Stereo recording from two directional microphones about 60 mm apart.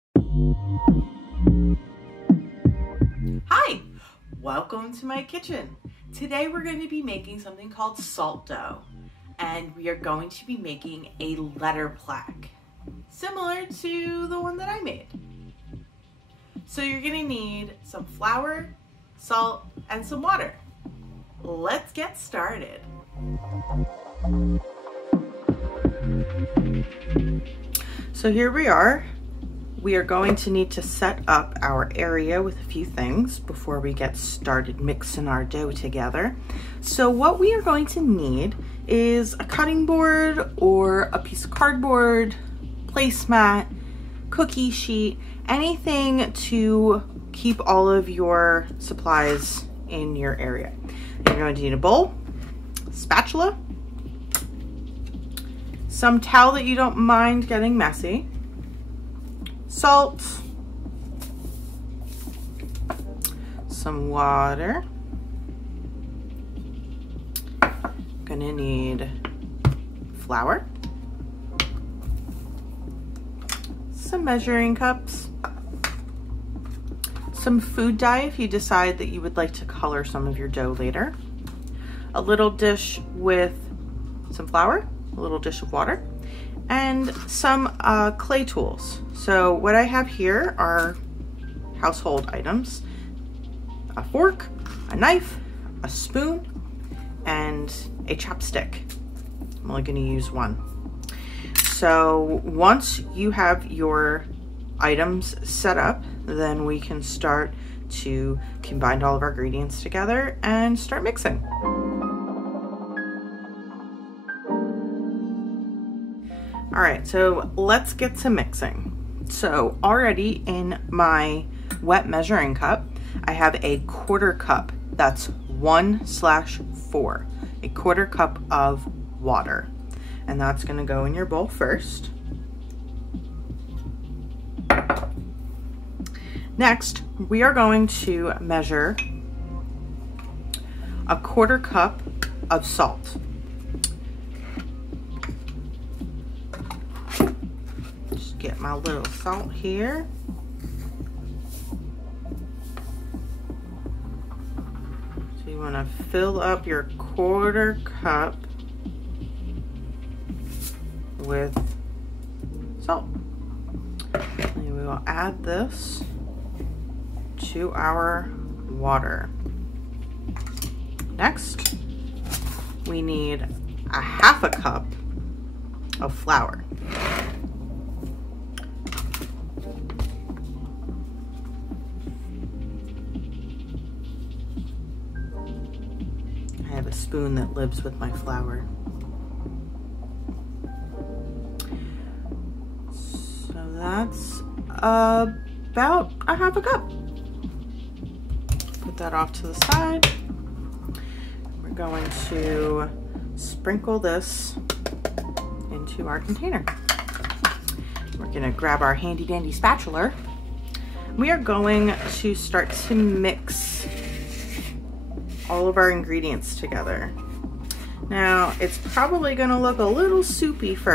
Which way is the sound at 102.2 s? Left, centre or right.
Centre.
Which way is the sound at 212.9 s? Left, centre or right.
Centre.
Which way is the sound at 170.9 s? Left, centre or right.
Left.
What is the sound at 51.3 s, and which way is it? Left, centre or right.
A woman's voice, centre.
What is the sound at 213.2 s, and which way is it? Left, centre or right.
Speech, centre.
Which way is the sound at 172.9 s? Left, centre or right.
Left.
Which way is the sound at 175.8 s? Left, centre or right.
Centre.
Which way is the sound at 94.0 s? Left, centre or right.
Centre.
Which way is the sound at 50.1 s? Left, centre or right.
Left.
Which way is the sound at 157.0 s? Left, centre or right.
Centre.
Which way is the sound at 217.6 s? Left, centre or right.
Left.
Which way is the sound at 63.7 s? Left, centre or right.
Centre.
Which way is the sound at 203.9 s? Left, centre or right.
Left.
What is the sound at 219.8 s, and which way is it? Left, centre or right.
Speech, left.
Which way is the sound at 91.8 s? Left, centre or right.
Centre.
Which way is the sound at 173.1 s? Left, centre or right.
Centre.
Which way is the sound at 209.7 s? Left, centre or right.
Left.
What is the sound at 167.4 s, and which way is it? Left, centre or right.
Speech, left.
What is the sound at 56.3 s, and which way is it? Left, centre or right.
A woman's voice, centre.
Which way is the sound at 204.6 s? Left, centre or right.
Left.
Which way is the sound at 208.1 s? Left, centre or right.
Centre.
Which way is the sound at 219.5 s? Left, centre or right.
Left.